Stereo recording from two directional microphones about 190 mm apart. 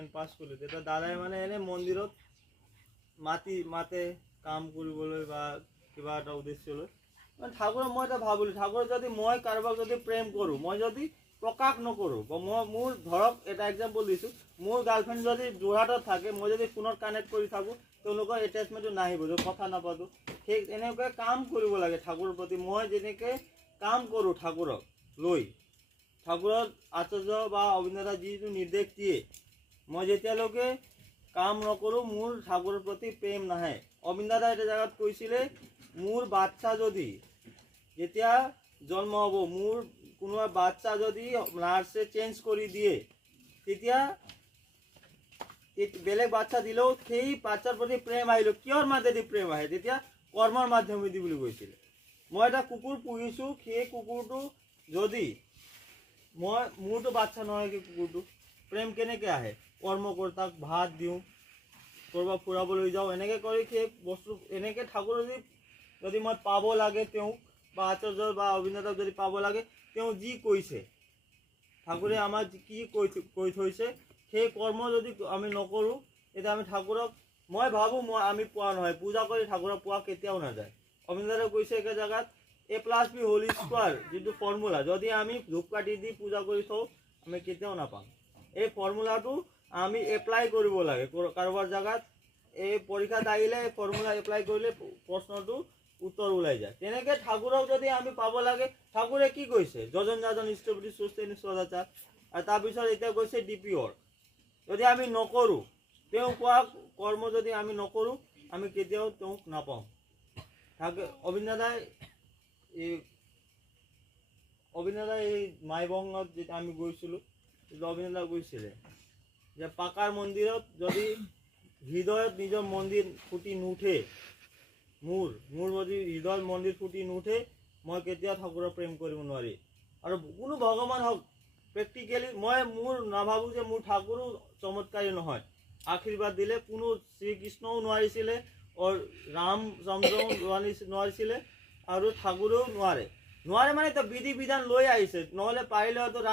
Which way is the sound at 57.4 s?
Centre (ahead or behind).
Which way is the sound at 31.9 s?
5° left (ahead or behind).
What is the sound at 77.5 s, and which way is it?
A man's voice, 10° left (ahead or behind).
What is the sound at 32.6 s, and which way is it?
Speech, 10° right (ahead or behind).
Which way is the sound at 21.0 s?
Centre (ahead or behind).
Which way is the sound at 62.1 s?
5° right (ahead or behind).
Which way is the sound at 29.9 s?
10° left (ahead or behind).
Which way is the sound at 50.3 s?
Centre (ahead or behind).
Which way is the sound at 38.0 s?
5° right (ahead or behind).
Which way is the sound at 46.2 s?
Centre (ahead or behind).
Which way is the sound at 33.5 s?
5° left (ahead or behind).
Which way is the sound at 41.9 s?
Centre (ahead or behind).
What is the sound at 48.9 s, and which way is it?
Speech, 10° right (ahead or behind).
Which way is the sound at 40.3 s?
Centre (ahead or behind).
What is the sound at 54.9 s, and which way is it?
Speech, centre (ahead or behind).